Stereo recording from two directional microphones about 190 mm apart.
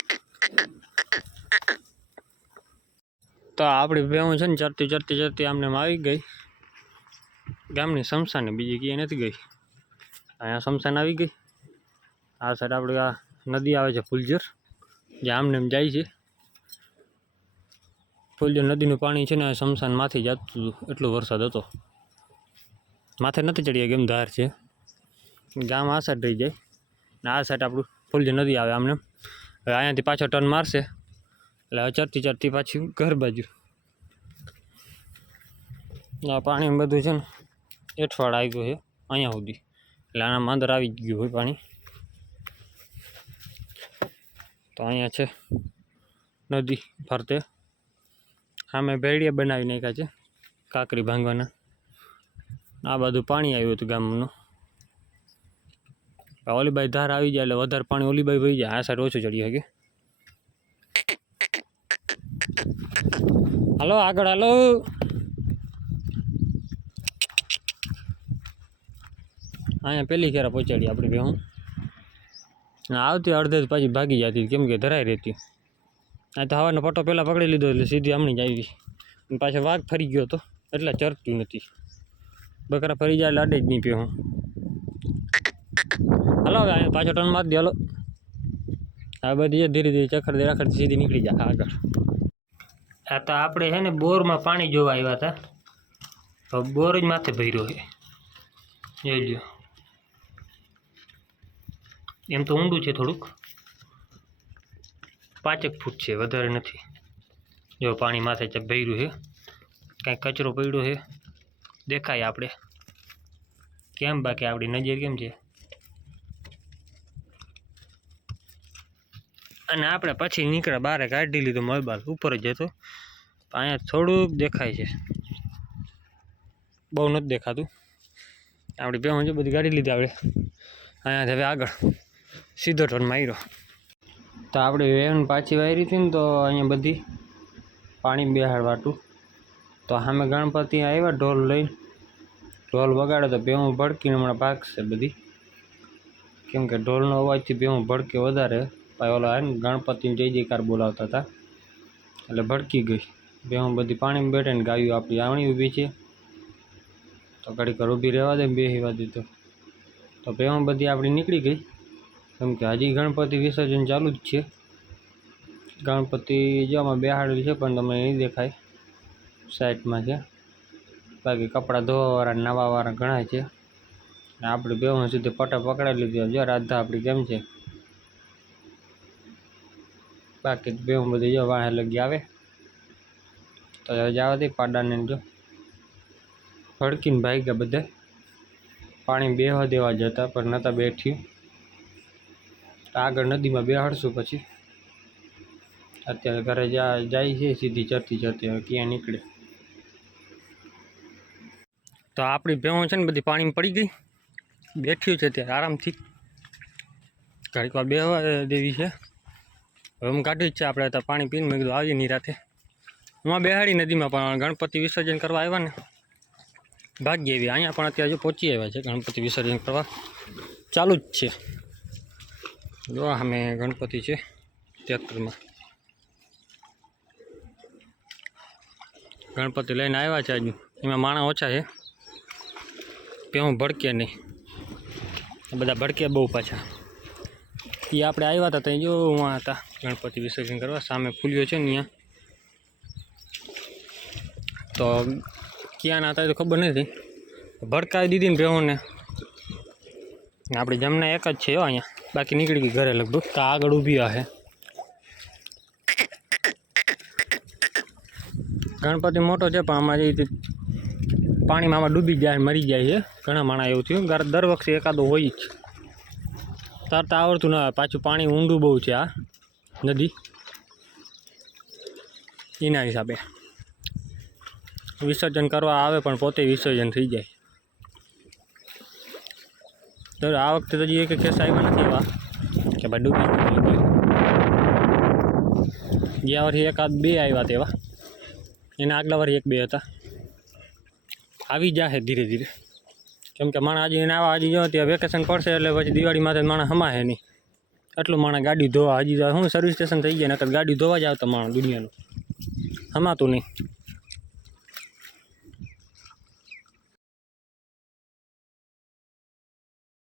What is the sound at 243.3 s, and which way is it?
Toilet flush, 35° left (ahead or behind).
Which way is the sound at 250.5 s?
15° left (ahead or behind).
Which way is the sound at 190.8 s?
5° right (ahead or behind).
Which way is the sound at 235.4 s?
10° right (ahead or behind).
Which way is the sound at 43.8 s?
40° right (ahead or behind).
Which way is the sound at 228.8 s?
Centre (ahead or behind).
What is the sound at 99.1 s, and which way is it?
Speech, 10° right (ahead or behind).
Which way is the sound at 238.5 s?
20° right (ahead or behind).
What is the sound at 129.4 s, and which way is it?
A man's voice, 45° left (ahead or behind).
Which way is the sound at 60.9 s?
30° right (ahead or behind).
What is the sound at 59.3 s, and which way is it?
Speech, 30° right (ahead or behind).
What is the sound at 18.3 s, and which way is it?
Speech, 20° right (ahead or behind).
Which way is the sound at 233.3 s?
5° right (ahead or behind).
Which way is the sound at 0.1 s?
20° right (ahead or behind).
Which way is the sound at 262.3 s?
20° right (ahead or behind).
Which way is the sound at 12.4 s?
15° right (ahead or behind).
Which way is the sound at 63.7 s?
25° right (ahead or behind).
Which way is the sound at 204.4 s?
10° left (ahead or behind).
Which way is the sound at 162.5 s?
10° right (ahead or behind).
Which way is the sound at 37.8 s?
5° left (ahead or behind).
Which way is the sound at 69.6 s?
30° right (ahead or behind).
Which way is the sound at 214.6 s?
10° left (ahead or behind).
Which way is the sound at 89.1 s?
35° right (ahead or behind).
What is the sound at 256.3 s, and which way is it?
Beatboxing, 35° right (ahead or behind).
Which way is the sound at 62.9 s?
30° right (ahead or behind).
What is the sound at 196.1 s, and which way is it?
Speech, 10° right (ahead or behind).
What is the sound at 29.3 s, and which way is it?
Speech, centre (ahead or behind).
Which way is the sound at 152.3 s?
10° right (ahead or behind).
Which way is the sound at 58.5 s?
5° right (ahead or behind).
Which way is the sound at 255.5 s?
15° right (ahead or behind).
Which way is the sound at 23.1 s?
35° right (ahead or behind).